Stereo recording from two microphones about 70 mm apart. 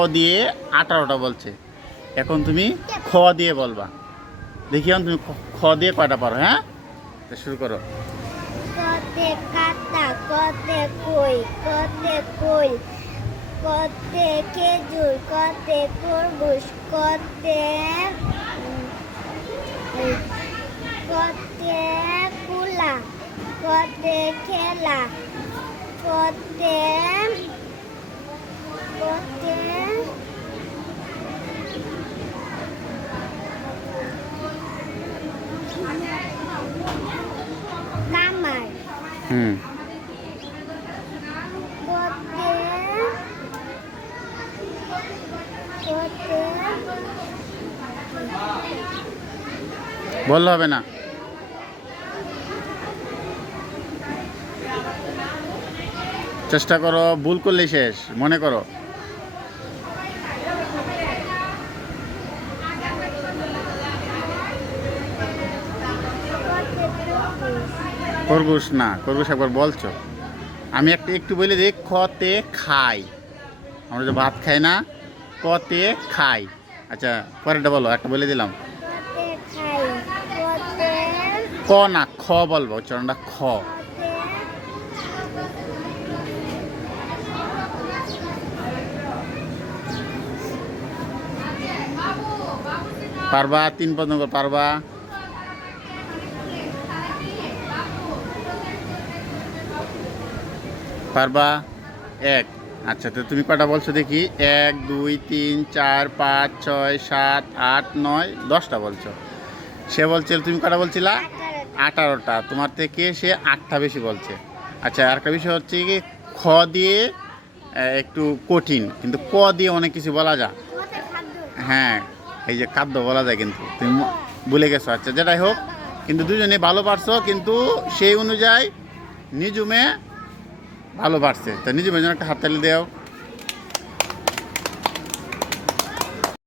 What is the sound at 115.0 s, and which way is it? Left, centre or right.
Speech, right.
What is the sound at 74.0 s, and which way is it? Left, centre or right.
Speech, right.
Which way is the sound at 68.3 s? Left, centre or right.
Right.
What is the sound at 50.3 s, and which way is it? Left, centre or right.
Speech, right.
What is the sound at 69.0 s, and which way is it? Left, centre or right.
A man's voice, right.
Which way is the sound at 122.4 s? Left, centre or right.
Right.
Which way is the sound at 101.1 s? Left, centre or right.
Right.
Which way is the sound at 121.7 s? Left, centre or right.
Right.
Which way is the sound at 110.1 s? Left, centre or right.
Right.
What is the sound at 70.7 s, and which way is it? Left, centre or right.
Speech, right.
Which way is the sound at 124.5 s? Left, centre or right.
Right.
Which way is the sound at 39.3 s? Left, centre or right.
Right.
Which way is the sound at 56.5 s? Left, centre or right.
Right.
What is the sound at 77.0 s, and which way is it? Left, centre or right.
A man's voice, right.